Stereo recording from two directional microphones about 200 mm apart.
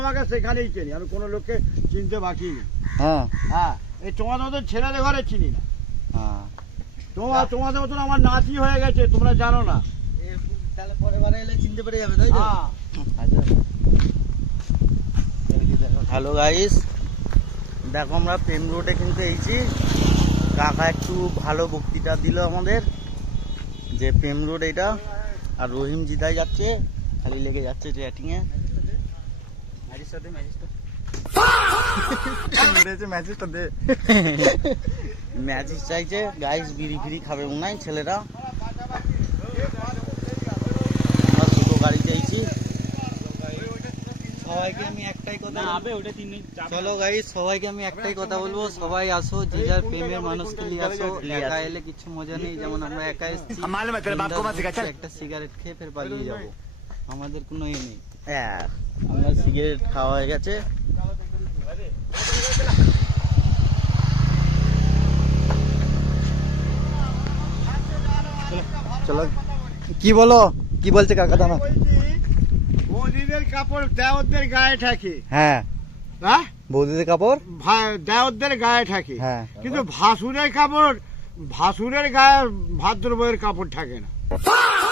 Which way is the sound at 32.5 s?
20° left (ahead or behind).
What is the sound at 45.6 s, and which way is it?
Speech, 30° right (ahead or behind).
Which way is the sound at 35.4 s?
15° right (ahead or behind).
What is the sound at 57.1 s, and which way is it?
Speech, 35° right (ahead or behind).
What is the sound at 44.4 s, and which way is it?
Speech, 40° right (ahead or behind).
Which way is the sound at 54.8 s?
25° right (ahead or behind).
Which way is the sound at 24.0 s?
15° right (ahead or behind).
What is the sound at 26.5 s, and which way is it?
Speech, 30° right (ahead or behind).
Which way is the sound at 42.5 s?
50° right (ahead or behind).